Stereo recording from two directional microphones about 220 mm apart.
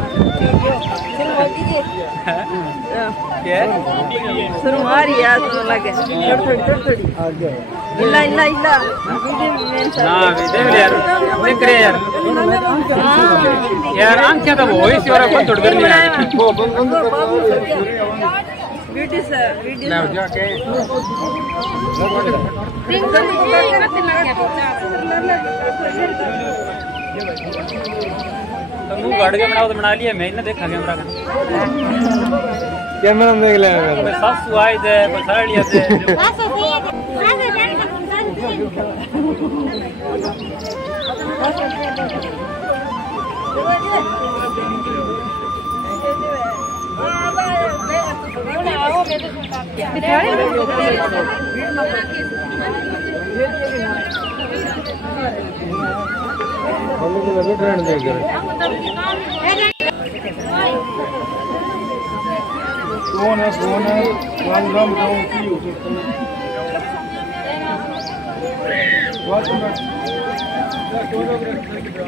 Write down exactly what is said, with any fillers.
ಶುರು ಮಾಡಿ ಅದರೊಳಗೆ ಥೋಡಿ ಥೋಡಿ ಥೋಡಿ ಇಲ್ಲ ಇಲ್ಲ ಇಲ್ಲ यार आंखें तो वॉइस और अपन थोड़ी देर नहीं वो ब्यूटी सर वीडियो ना जाके रिंग कर करते लग गया तो मुंह गाड़ के बनाओ तो बना लिया मैं ना देखा कैमरा का कैमरा में देख ले मैं सासू आई दे बसाड़ लिया दे सासू दिए सासू जान का सासू कौन है कौन है राम राम राम की हो सकता है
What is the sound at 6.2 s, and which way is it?
Speech, 15° left (ahead or behind).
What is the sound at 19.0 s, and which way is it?
Speech, 45° right (ahead or behind).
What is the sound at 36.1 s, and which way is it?
Chatter, 20° left (ahead or behind).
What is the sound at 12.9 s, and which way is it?
Speech, 30° right (ahead or behind).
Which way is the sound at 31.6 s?
Centre (ahead or behind).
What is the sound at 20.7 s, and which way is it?
Speech, centre (ahead or behind).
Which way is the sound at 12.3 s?
15° right (ahead or behind).